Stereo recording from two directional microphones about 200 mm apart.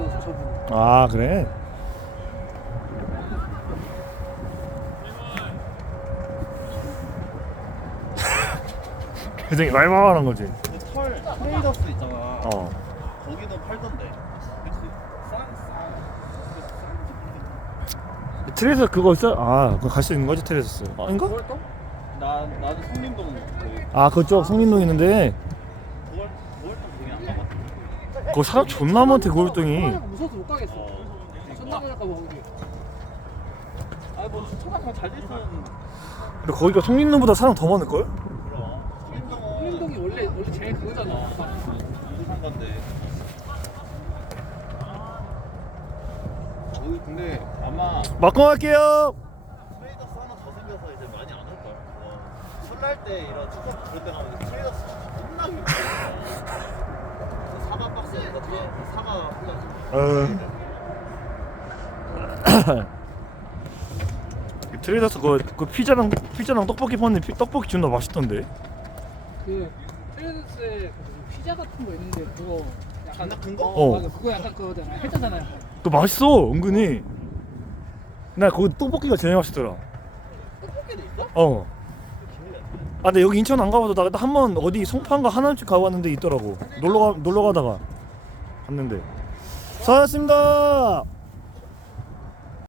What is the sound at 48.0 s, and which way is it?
Speech, 5° right (ahead or behind).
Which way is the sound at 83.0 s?
Centre (ahead or behind).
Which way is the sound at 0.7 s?
25° right (ahead or behind).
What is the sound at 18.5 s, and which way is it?
Speech, 10° right (ahead or behind).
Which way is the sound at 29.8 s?
40° left (ahead or behind).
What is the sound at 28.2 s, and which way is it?
Speech, 5° right (ahead or behind).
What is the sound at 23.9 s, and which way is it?
Speech, 20° right (ahead or behind).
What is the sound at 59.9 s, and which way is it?
Throat clearing, 15° right (ahead or behind).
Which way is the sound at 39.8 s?
45° left (ahead or behind).